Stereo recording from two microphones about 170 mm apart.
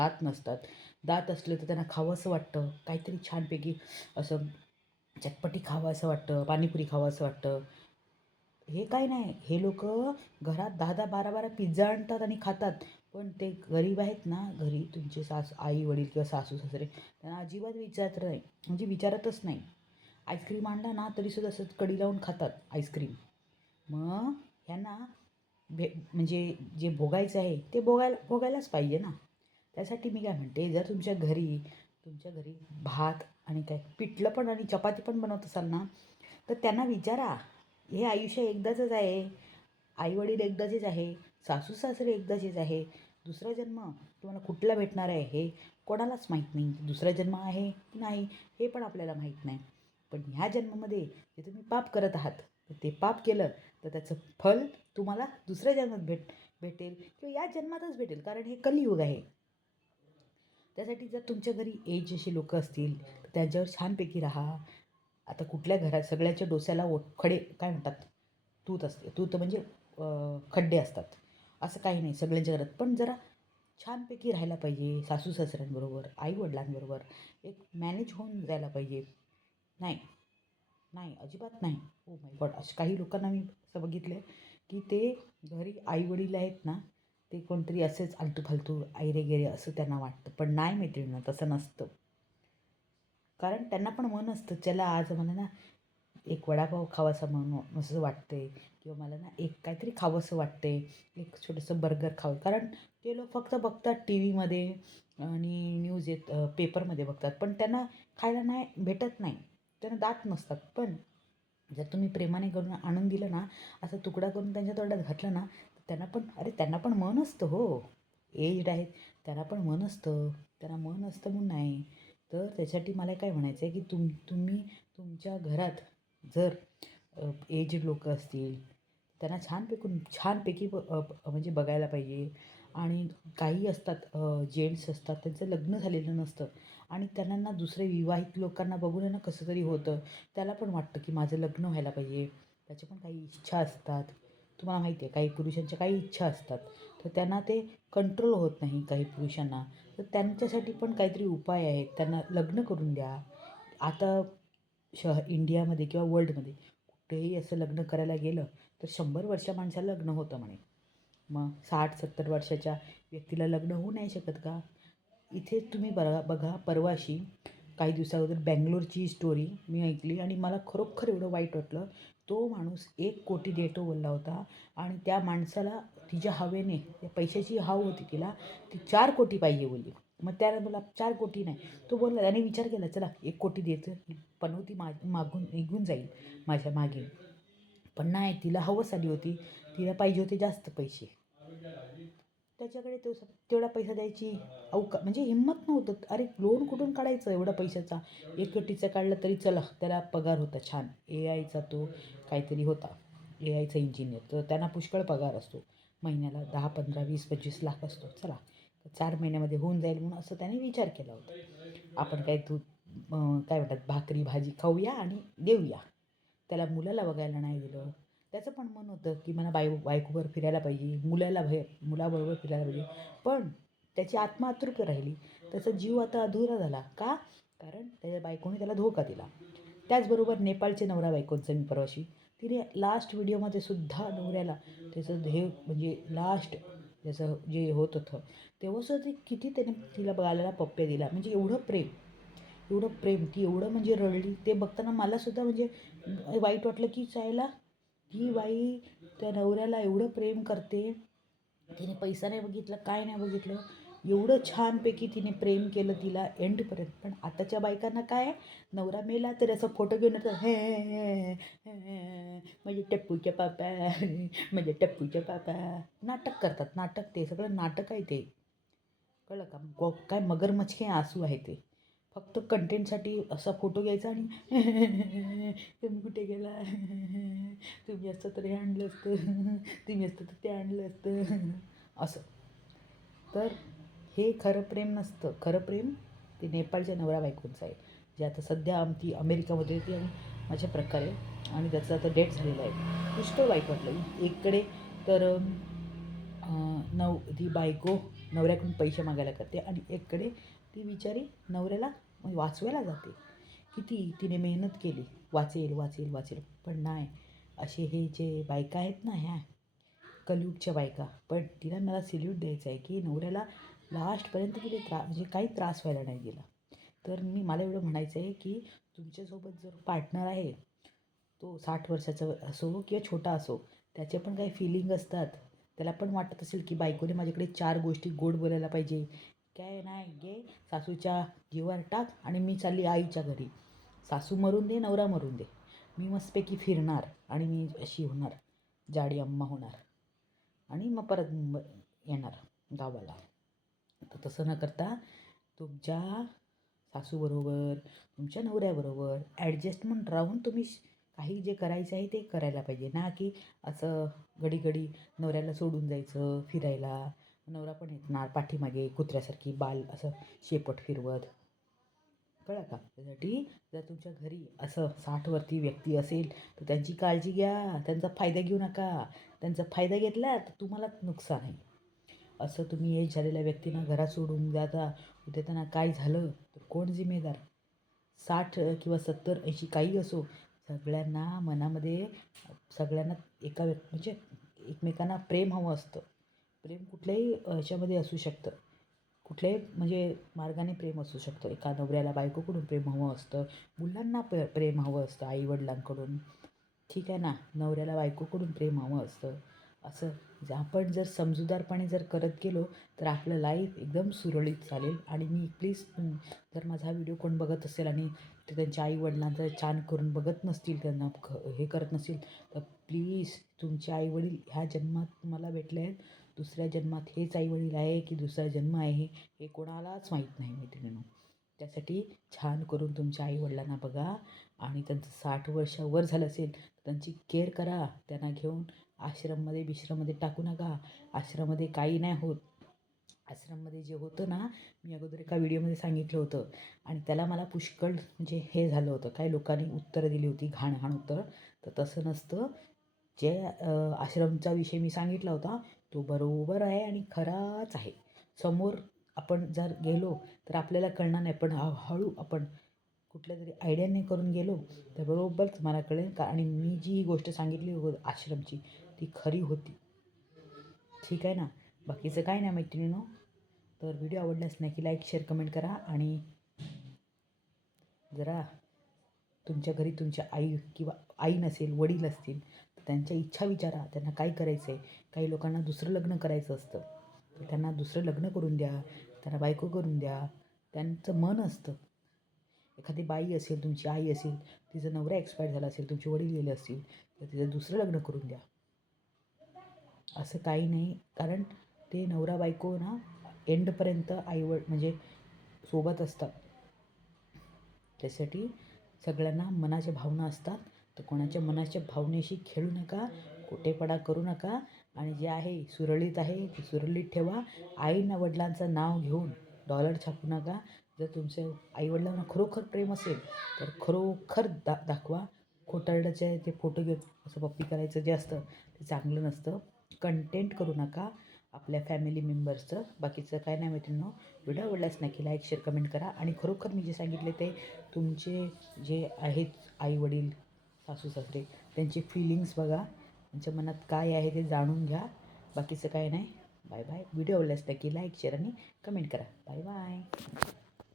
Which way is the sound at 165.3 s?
20° left (ahead or behind).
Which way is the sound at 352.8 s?
20° left (ahead or behind).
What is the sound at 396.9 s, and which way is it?
Speech, 20° left (ahead or behind).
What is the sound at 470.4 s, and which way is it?
Speech, 25° left (ahead or behind).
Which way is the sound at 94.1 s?
15° left (ahead or behind).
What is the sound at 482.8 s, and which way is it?
Speech, 20° left (ahead or behind).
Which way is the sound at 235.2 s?
25° left (ahead or behind).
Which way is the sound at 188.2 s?
15° left (ahead or behind).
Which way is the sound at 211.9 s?
25° left (ahead or behind).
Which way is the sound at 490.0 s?
20° left (ahead or behind).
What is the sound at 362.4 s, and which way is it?
Speech, 20° left (ahead or behind).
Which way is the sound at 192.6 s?
20° left (ahead or behind).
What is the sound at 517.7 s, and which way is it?
Speech, 20° left (ahead or behind).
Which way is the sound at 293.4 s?
20° left (ahead or behind).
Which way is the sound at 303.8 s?
25° left (ahead or behind).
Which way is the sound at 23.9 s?
20° left (ahead or behind).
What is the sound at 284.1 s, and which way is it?
Speech, 20° left (ahead or behind).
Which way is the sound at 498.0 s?
20° left (ahead or behind).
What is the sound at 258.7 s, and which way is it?
A woman's voice, 25° left (ahead or behind).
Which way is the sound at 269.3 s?
20° left (ahead or behind).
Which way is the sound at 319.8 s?
25° left (ahead or behind).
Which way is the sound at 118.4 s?
20° left (ahead or behind).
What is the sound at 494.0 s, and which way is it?
Speech, 20° left (ahead or behind).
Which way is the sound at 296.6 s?
25° left (ahead or behind).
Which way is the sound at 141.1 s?
20° left (ahead or behind).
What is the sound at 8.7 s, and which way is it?
Speech, 20° left (ahead or behind).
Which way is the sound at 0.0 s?
20° left (ahead or behind).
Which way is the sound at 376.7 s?
20° left (ahead or behind).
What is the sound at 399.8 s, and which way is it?
Speech, 20° left (ahead or behind).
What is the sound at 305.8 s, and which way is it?
Speech, 25° left (ahead or behind).